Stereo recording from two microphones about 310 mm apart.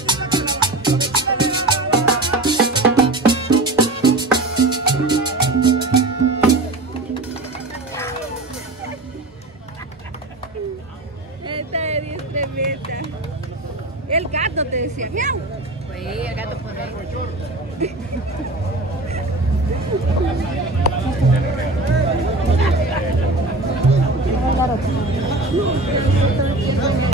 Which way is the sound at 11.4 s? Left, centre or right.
Centre.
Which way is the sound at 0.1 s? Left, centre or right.
Centre.